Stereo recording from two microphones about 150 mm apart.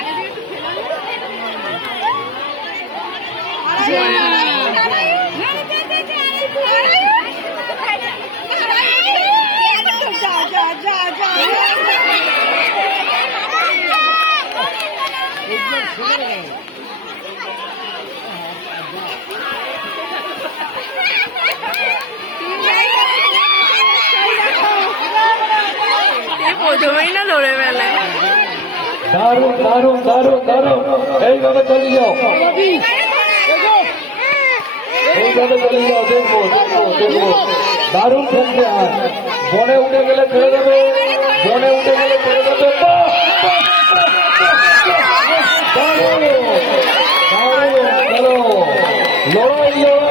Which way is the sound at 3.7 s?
65° right (ahead or behind).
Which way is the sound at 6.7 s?
70° right (ahead or behind).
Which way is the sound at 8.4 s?
65° right (ahead or behind).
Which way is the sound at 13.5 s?
20° right (ahead or behind).